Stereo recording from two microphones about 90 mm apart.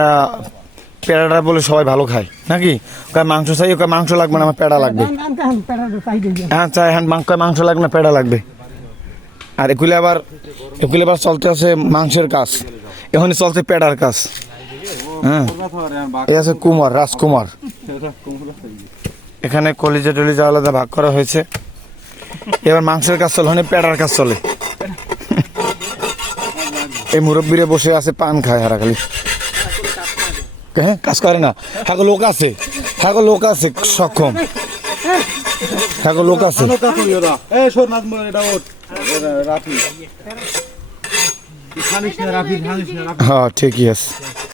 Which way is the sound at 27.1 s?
50° right (ahead or behind).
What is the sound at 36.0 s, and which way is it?
Speech, 70° right (ahead or behind).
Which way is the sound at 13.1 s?
65° right (ahead or behind).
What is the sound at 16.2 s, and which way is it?
Speech, 55° right (ahead or behind).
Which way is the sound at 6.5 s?
35° right (ahead or behind).